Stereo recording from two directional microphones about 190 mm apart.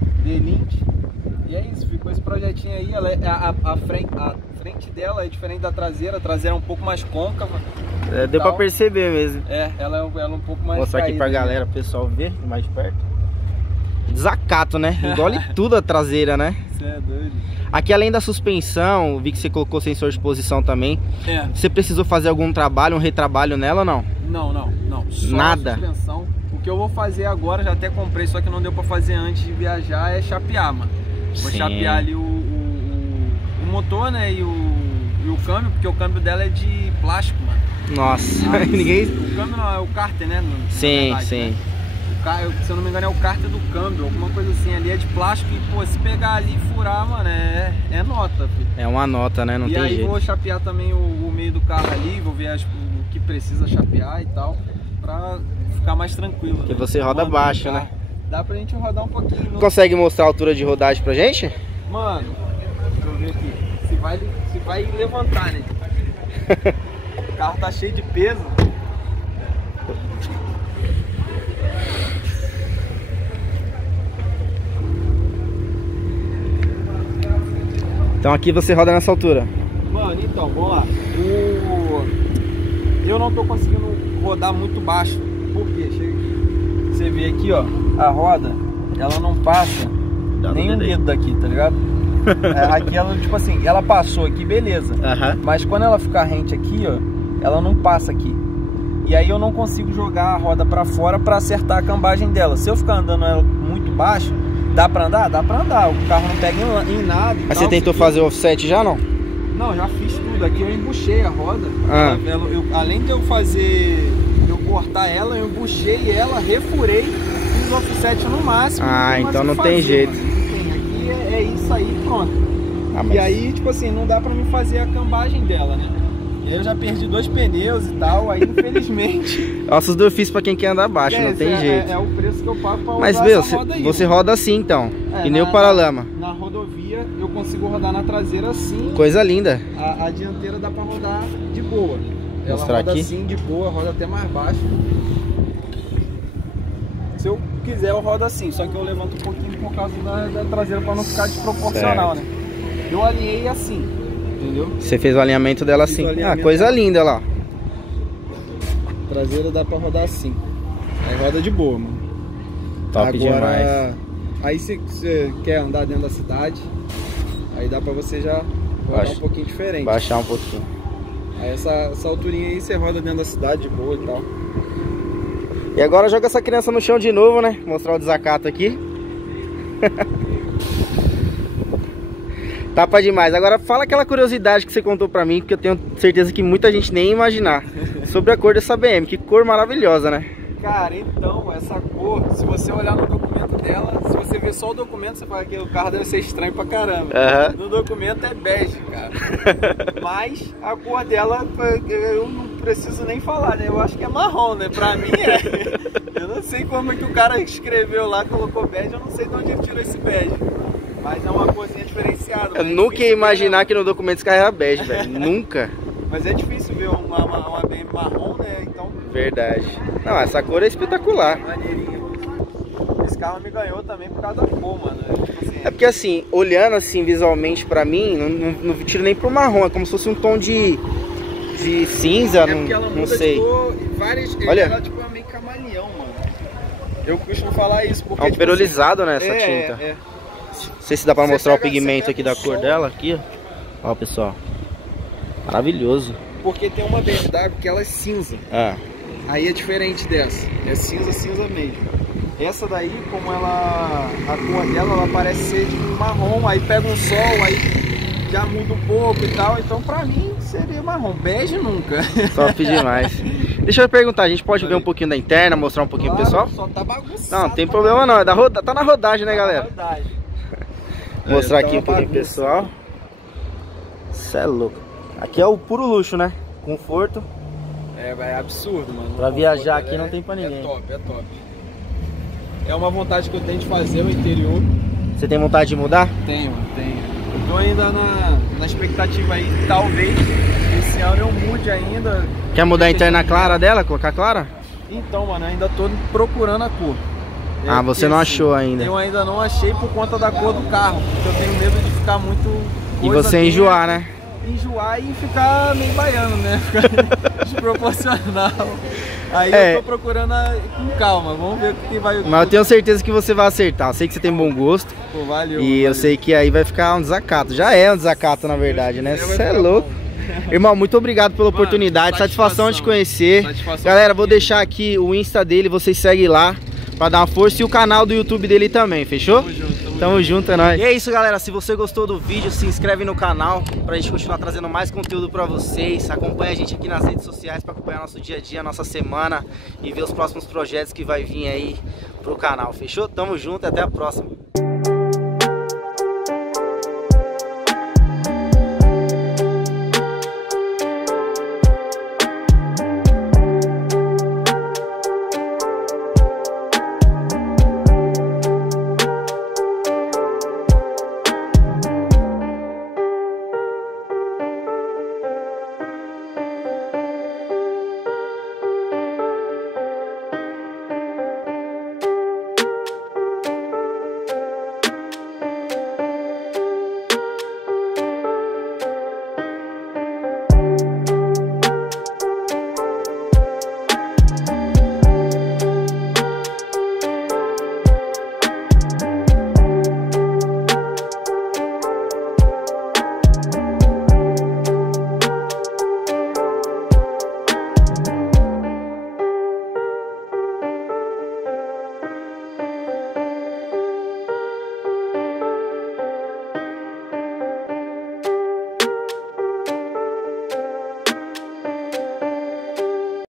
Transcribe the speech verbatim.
D-Link. E é isso, ficou esse projetinho aí. Ela é, a, a, frente, a frente dela é diferente da traseira, a traseira é um pouco mais côncava. É, deu pra perceber mesmo. É, ela é, ela é um pouco mais. Vou mostrar aqui pra né? galera, o pessoal ver mais perto. Desacato, né? Engole tudo a traseira, né? Você é doido. Aqui além da suspensão, vi que você colocou sensor de posição também. É. Você precisou fazer algum trabalho, um retrabalho nela ou não? Não, não, não. Só nada. A suspensão. O que eu vou fazer agora, já até comprei, só que não deu pra fazer antes de viajar, é chapear, mano. Vou Sim. chapear ali o, o, o motor, né? E o, e o câmbio, porque o câmbio dela é de plástico, mano. Nossa, Aí, ninguém... O câmbio não, é o cárter, né? No, sim, verdade, sim. Né? Se eu não me engano é o cárter do câmbio, alguma coisa assim, ali é de plástico e pô, se pegar ali e furar, mano, é, é nota, filho. É uma nota, né? Não e tem jeito. E aí vou chapear também o, o meio do carro ali, vou ver as, o que precisa chapear e tal, pra ficar mais tranquilo. Porque né? você roda mano, baixo, tá, né? Dá pra gente rodar um pouquinho. No... Consegue mostrar a altura de rodagem pra gente? Mano, deixa eu ver aqui, se vai, se vai levantar, né? O carro tá cheio de peso. Então aqui você roda nessa altura. Mano, então, vamos lá. O... Eu não tô conseguindo rodar muito baixo. Por quê? Chega aqui. Você vê aqui, ó, a roda, ela não passa Dá nem um dedo daqui, tá ligado? É, aqui ela, tipo assim, ela passou aqui, beleza. Uhum. Mas quando ela ficar rente aqui, ó, ela não passa aqui. E aí eu não consigo jogar a roda pra fora pra acertar a cambagem dela. Se eu ficar andando ela muito baixo, dá pra andar? Dá pra andar, o carro não pega em, em nada. Mas você tentou fazer o offset já, não? Não, já fiz tudo, aqui eu embuchei a roda. ah. ela, eu, Além de eu fazer, eu cortar ela, eu embuchei ela, refurei, fiz o offset no máximo. Ah, não então não fazer, tem jeito. Tem, aqui é, é isso aí, pronto. ah, mas... E aí, tipo assim, não dá pra mim fazer a cambagem dela, né? E aí eu já perdi dois pneus e tal, aí infelizmente... Nossa, os do ofício pra quem quer andar baixo, é, não tem é, jeito. É, é o preço que eu pago pra Mas, usar meu, essa roda aí. Você mano. roda assim então, é, pneu na, paralama. Na, na rodovia eu consigo rodar na traseira assim. Coisa linda. A, a dianteira dá pra rodar de boa. Ela Mostrar roda aqui. assim de boa, roda até mais baixo. Se eu quiser eu rodo assim, só que eu levanto um pouquinho por causa da, da traseira pra não ficar desproporcional, certo. né? Eu alinhei assim. Entendeu? Você fez o alinhamento dela assim. Alinhamento ah, coisa dela. linda lá. A traseira dá pra rodar assim. Aí roda de boa, mano. Top Agora, demais. Aí se você quer andar dentro da cidade, aí dá pra você já rodar Baixa, um pouquinho diferente. Baixar um pouquinho. Aí essa, essa alturinha aí você roda dentro da cidade de boa e tal. E agora joga essa criança no chão de novo, né? Mostrar o desacato aqui. Tapa demais. Agora fala aquela curiosidade que você contou pra mim, porque eu tenho certeza que muita gente nem ia imaginar. Sobre a cor dessa B M, que cor maravilhosa, né? Cara, então, essa cor, se você olhar no documento dela, se você ver só o documento, você fala que o carro deve ser estranho pra caramba. Uhum. No documento é bege, cara. Mas a cor dela, eu não preciso nem falar, né? Eu acho que é marrom, né? Pra mim é. Eu não sei como é que o cara escreveu lá, colocou bege, eu não sei de onde ele tirou esse bege. Mas é uma coisinha diferenciada. Eu nunca ia imaginar ver, que no documento esse carro era bege, velho. Nunca. Mas é difícil ver uma, uma, uma B M marrom, né? Então Verdade. Não, essa cor é espetacular. Esse carro me ganhou também por causa da cor, mano. Tipo assim... É porque assim, olhando assim visualmente pra mim, não, não, não tiro nem pro marrom, é como se fosse um tom de, de cinza, é não, ela muda não sei. De cor, várias, Olha. Ela tipo, é meio camaleão, mano. Eu costumo falar isso porque... É um tipo, perolizado, assim, né, essa é, tinta. É, é. Não sei se dá pra você mostrar pega, o pigmento aqui da cor sol. dela, aqui, ó. Ó, pessoal. Maravilhoso. Porque tem uma B M W que ela é cinza. Ah. Aí é diferente dessa. É cinza, cinza mesmo. Essa daí, como ela... A cor dela, ela parece ser de marrom. Aí pega um sol, aí já muda um pouco e tal. Então pra mim seria marrom. Bege nunca. Top demais. Deixa eu perguntar, a gente pode ver um pouquinho da interna, mostrar um pouquinho claro, pro pessoal? Só tá bagunçado. Não, não tem problema não. É da roda... Tá na rodagem, né, galera? Tá na rodagem. Mostrar é, aqui um pouquinho pro pessoal. Cê é louco. Aqui é o puro luxo, né? Conforto. É, é absurdo, mano. Pra viajar aqui é, não tem pra ninguém. É top, é top. É uma vontade que eu tenho de fazer o interior. Você tem vontade de mudar? Tenho, tenho. Eu tô ainda na, na expectativa aí, talvez esse ano eu mude ainda. Quer mudar a interna clara dela? Colocar clara? Então, mano, eu ainda tô procurando a cor. É, ah, você não assim, achou ainda? Eu ainda não achei por conta da cor do carro. Porque eu tenho medo de ficar muito... E você enjoar, né? Enjoar e ficar meio baiano, né? Ficar desproporcional. Aí é. eu tô procurando a... com calma, vamos ver o que vai... Mas eu tenho certeza que você vai acertar, eu sei que você tem bom gosto. Pô, valeu. E valeu. eu sei que aí vai ficar um desacato, já é um desacato na verdade, né? Você é louco. Bom. Irmão, muito obrigado pela Mano, oportunidade, satisfação, satisfação de conhecer. Satisfação Galera, vou deixar aqui o Insta dele, vocês seguem lá pra dar uma força e o canal do YouTube dele também, fechou? Tamo junto, tamo, tamo junto, junto, é nóis. E é isso, galera, se você gostou do vídeo, se inscreve no canal pra gente continuar trazendo mais conteúdo pra vocês. Acompanha a gente aqui nas redes sociais pra acompanhar nosso dia a dia, nossa semana e ver os próximos projetos que vai vir aí pro canal, fechou? Tamo junto e até a próxima.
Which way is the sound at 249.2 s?
55° left (ahead or behind).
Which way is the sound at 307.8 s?
20° left (ahead or behind).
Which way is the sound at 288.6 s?
15° left (ahead or behind).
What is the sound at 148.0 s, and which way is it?
Speech, 15° right (ahead or behind).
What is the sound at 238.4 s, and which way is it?
Speech, 10° left (ahead or behind).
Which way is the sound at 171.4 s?
55° right (ahead or behind).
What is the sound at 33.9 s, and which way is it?
Speech, 25° right (ahead or behind).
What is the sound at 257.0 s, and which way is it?
Speech, 60° left (ahead or behind).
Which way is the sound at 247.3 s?
65° left (ahead or behind).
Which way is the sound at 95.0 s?
10° left (ahead or behind).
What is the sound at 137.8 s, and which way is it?
Speech, 30° right (ahead or behind).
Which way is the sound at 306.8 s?
5° left (ahead or behind).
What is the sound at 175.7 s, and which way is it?
Speech, 15° left (ahead or behind).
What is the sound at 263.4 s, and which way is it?
Speech, 5° left (ahead or behind).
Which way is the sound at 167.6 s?
60° right (ahead or behind).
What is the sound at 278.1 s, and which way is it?
Speech, 40° left (ahead or behind).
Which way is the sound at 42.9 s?
20° right (ahead or behind).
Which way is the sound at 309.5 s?
5° left (ahead or behind).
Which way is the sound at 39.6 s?
25° right (ahead or behind).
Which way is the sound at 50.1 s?
25° right (ahead or behind).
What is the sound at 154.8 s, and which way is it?
Speech, 5° right (ahead or behind).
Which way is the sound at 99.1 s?
10° right (ahead or behind).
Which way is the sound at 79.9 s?
40° right (ahead or behind).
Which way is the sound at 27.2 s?
25° right (ahead or behind).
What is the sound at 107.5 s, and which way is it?
Speech, centre (ahead or behind).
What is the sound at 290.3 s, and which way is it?
Vehicle, 55° left (ahead or behind).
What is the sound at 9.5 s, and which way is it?
Speech, 30° right (ahead or behind).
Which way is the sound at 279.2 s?
10° left (ahead or behind).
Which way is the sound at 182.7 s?
5° left (ahead or behind).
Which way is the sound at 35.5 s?
25° right (ahead or behind).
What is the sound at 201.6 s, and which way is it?
Speech, 45° left (ahead or behind).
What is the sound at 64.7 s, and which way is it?
Speech, 5° left (ahead or behind).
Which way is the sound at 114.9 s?
20° right (ahead or behind).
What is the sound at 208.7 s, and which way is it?
Speech, 40° left (ahead or behind).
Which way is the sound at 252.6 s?
20° left (ahead or behind).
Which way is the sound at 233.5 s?
60° left (ahead or behind).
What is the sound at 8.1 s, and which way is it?
Speech, 5° left (ahead or behind).